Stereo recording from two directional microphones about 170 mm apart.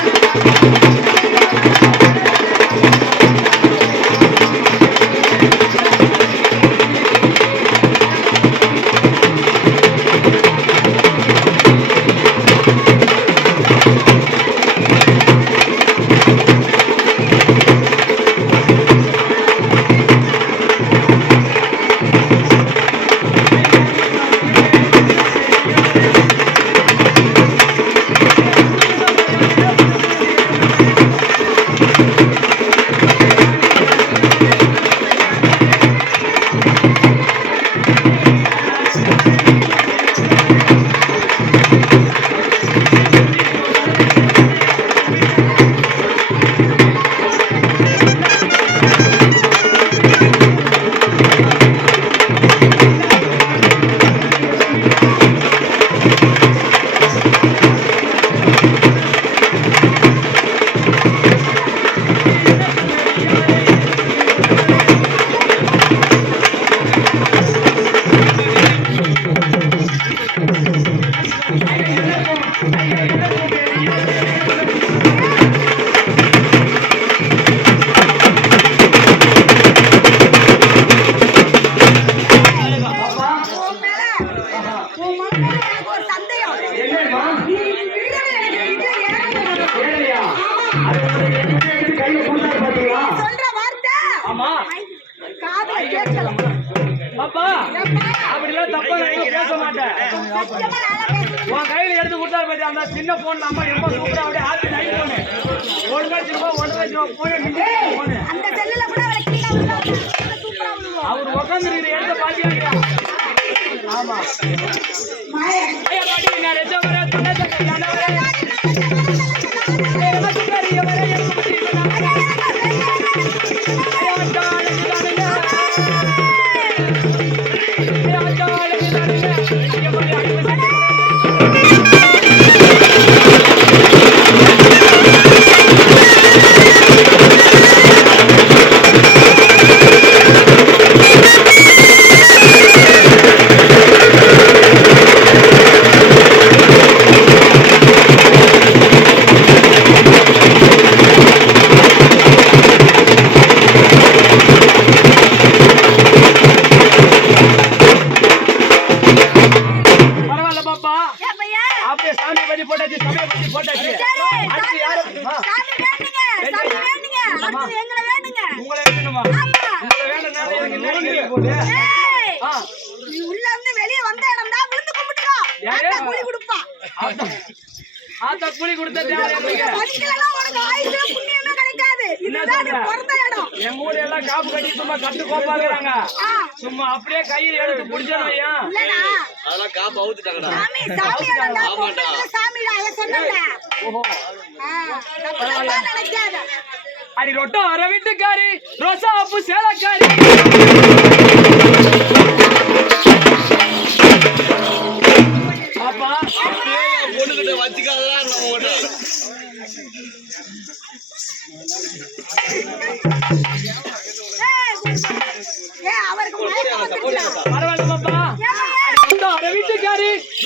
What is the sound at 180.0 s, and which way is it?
A child's voice, 5° left (ahead or behind).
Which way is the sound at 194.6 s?
5° left (ahead or behind).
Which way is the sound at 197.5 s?
30° left (ahead or behind).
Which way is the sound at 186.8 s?
30° left (ahead or behind).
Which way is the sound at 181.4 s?
5° left (ahead or behind).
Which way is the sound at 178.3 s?
20° left (ahead or behind).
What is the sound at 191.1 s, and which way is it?
Speech, centre (ahead or behind).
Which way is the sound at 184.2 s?
25° left (ahead or behind).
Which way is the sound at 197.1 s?
20° left (ahead or behind).